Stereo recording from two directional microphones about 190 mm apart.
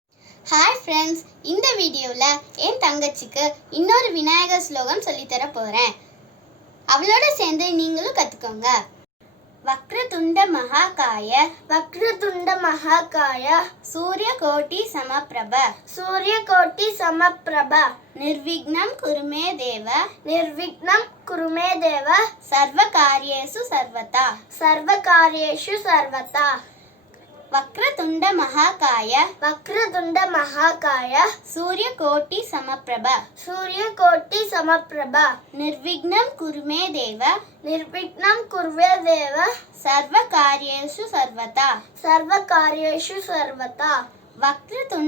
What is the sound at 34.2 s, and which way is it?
A child's voice, 15° left (ahead or behind).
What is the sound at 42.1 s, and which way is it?
A child's voice, 15° left (ahead or behind).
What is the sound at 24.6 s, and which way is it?
A child's voice, 15° left (ahead or behind).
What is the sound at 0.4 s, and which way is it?
A child's voice, 15° right (ahead or behind).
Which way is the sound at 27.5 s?
10° right (ahead or behind).